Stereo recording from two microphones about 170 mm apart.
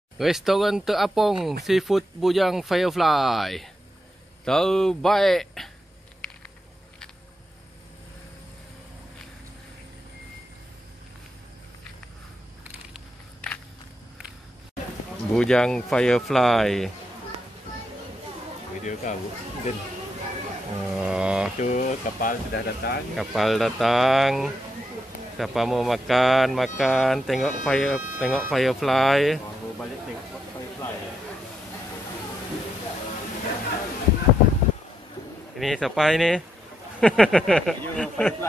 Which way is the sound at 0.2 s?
Centre (ahead or behind).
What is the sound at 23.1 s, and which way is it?
Speech, centre (ahead or behind).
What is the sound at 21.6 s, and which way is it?
Speech, 45° left (ahead or behind).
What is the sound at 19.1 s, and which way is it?
Speech, 45° left (ahead or behind).